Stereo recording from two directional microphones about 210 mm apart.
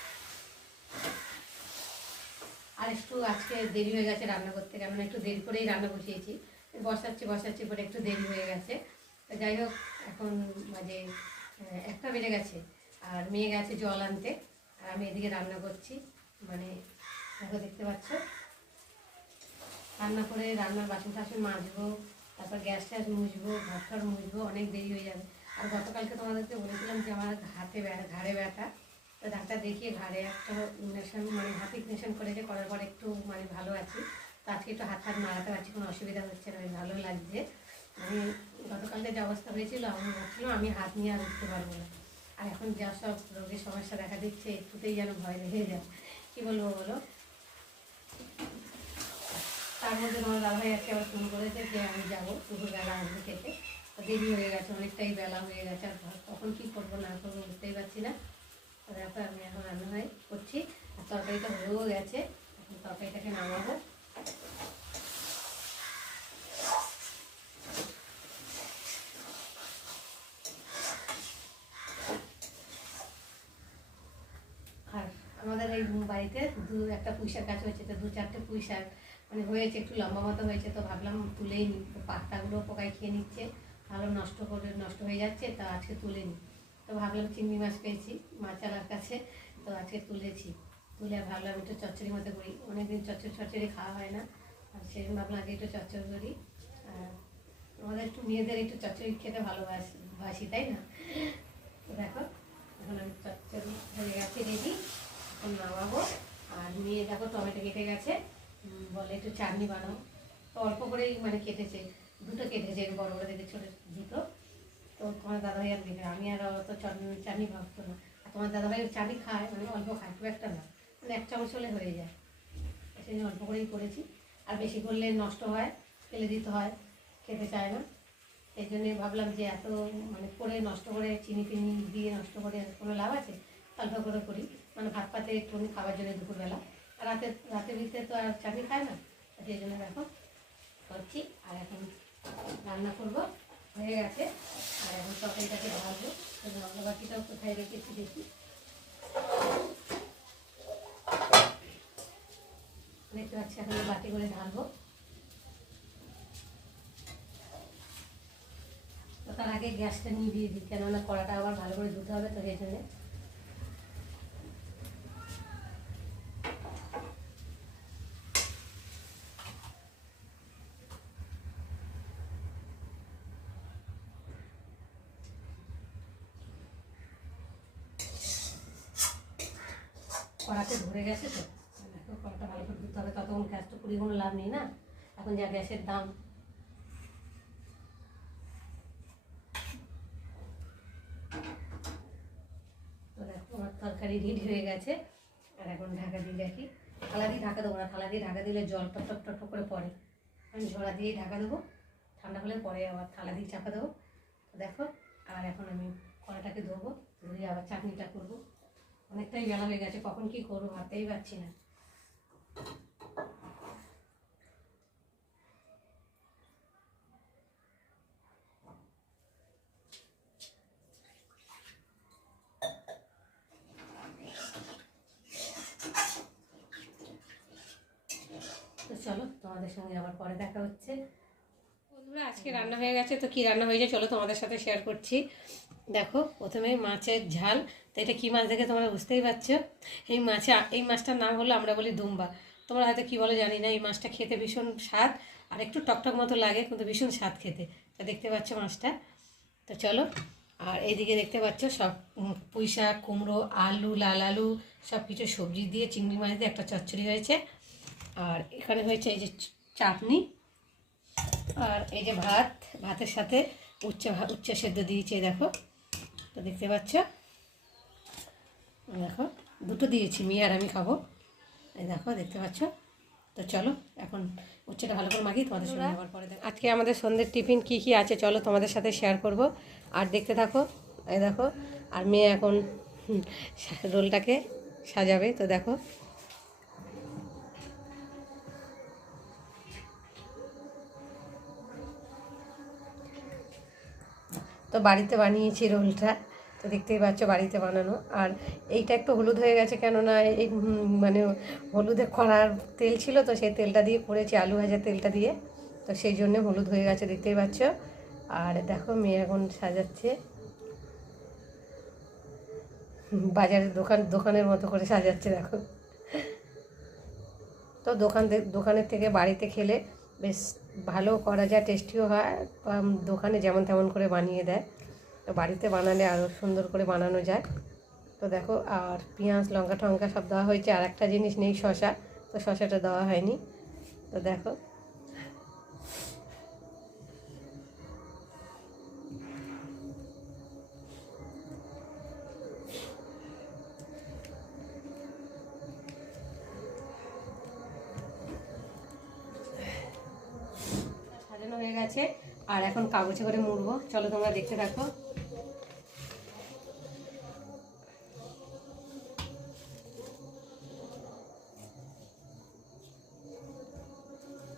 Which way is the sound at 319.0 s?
5° right (ahead or behind).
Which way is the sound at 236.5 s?
30° left (ahead or behind).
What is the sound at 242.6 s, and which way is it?
A woman's voice, 30° left (ahead or behind).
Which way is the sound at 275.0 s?
20° left (ahead or behind).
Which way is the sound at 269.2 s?
25° left (ahead or behind).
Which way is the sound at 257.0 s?
25° left (ahead or behind).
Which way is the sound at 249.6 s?
30° left (ahead or behind).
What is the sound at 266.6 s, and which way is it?
Speech, 30° left (ahead or behind).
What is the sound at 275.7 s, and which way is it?
A woman's voice, centre (ahead or behind).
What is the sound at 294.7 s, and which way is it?
A woman's voice, 5° right (ahead or behind).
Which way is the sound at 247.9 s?
30° left (ahead or behind).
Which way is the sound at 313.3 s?
5° right (ahead or behind).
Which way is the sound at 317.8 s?
5° right (ahead or behind).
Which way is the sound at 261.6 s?
30° left (ahead or behind).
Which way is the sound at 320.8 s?
5° right (ahead or behind).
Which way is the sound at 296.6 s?
5° right (ahead or behind).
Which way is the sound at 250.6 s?
30° left (ahead or behind).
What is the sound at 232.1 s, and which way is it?
A woman's voice, 30° left (ahead or behind).